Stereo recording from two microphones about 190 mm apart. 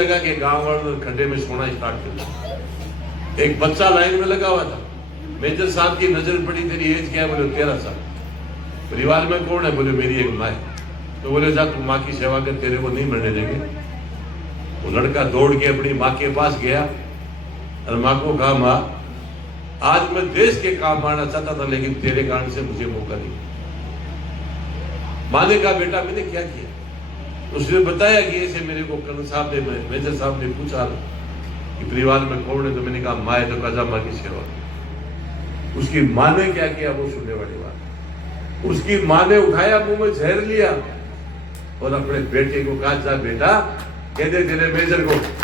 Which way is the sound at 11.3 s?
25° right (ahead or behind).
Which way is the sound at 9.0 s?
25° right (ahead or behind).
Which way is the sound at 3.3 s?
25° right (ahead or behind).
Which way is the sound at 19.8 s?
25° right (ahead or behind).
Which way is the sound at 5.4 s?
25° right (ahead or behind).